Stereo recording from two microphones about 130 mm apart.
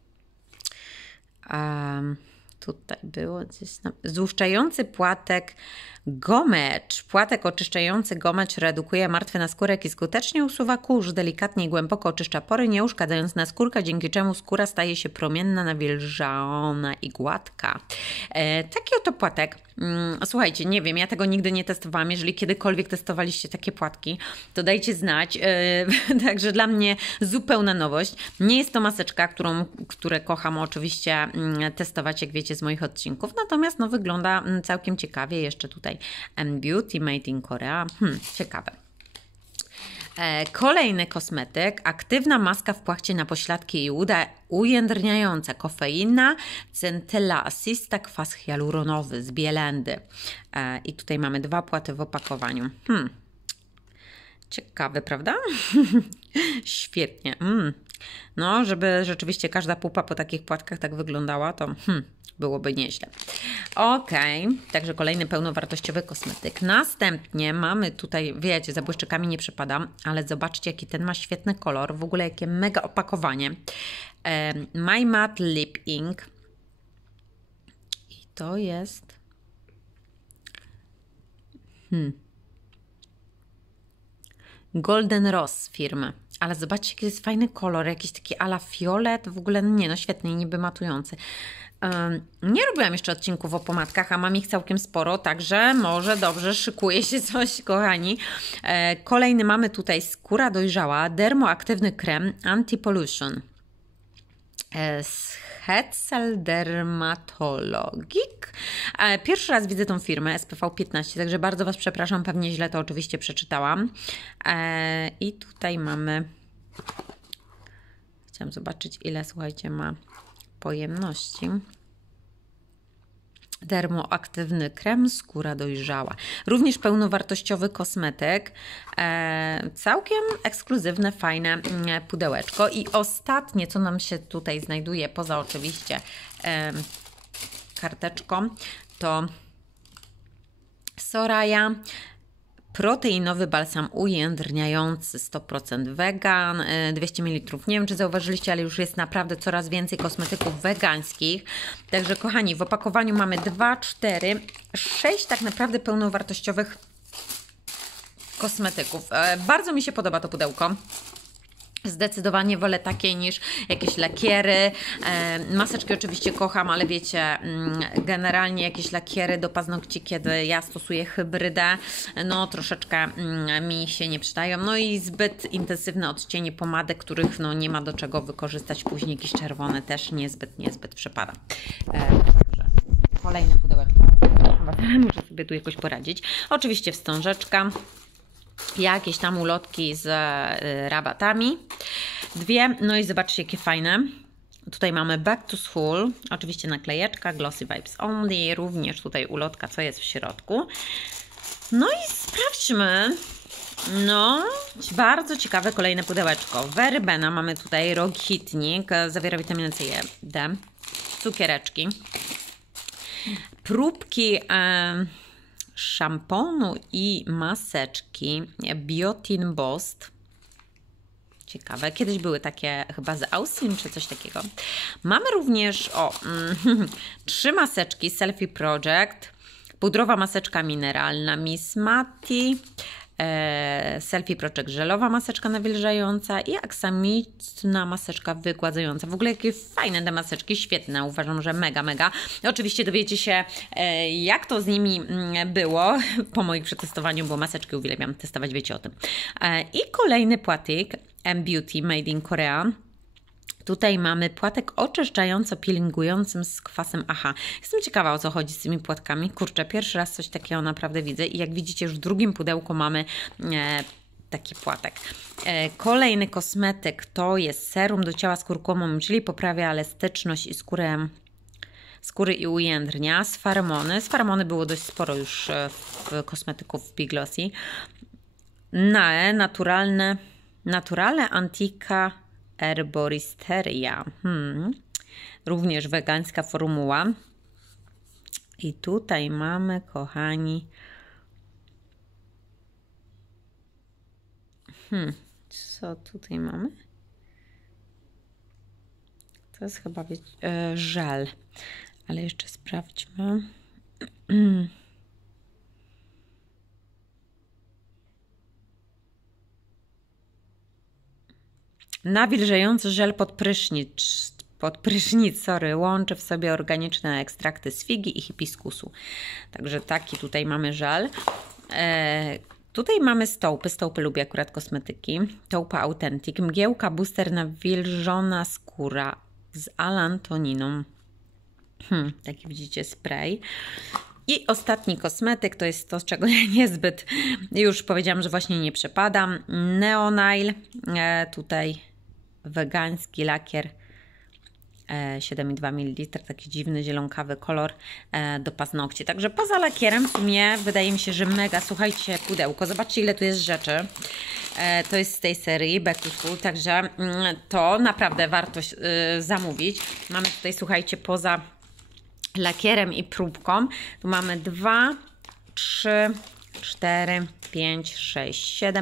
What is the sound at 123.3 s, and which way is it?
Speech, centre (ahead or behind).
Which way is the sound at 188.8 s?
5° right (ahead or behind).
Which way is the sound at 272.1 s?
5° left (ahead or behind).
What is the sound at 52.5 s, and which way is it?
Speech, 5° left (ahead or behind).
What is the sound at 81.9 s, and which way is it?
Speech, 15° left (ahead or behind).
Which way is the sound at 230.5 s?
5° right (ahead or behind).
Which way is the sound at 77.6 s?
5° left (ahead or behind).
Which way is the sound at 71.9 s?
25° left (ahead or behind).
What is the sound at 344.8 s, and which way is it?
Speech, centre (ahead or behind).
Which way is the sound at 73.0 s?
5° left (ahead or behind).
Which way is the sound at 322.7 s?
Centre (ahead or behind).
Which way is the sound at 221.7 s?
5° right (ahead or behind).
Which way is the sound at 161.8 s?
5° left (ahead or behind).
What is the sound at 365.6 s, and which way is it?
Speech, 5° right (ahead or behind).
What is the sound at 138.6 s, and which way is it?
Speech, 5° left (ahead or behind).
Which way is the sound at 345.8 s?
Centre (ahead or behind).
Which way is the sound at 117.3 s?
Centre (ahead or behind).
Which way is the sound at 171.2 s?
Centre (ahead or behind).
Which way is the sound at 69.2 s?
5° left (ahead or behind).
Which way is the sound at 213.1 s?
5° right (ahead or behind).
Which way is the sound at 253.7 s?
Centre (ahead or behind).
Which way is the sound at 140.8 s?
Centre (ahead or behind).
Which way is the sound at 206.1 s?
10° right (ahead or behind).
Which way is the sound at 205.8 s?
Centre (ahead or behind).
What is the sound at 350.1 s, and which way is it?
Speech, centre (ahead or behind).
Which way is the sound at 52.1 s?
10° right (ahead or behind).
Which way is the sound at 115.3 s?
5° left (ahead or behind).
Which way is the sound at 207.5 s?
Centre (ahead or behind).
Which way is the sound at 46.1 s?
Centre (ahead or behind).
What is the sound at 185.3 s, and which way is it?
Speech, 5° left (ahead or behind).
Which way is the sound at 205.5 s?
10° right (ahead or behind).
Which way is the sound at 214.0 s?
5° right (ahead or behind).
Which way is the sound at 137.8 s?
5° right (ahead or behind).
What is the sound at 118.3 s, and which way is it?
Speech, centre (ahead or behind).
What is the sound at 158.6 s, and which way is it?
Speech, 5° right (ahead or behind).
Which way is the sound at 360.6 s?
10° left (ahead or behind).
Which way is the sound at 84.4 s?
10° left (ahead or behind).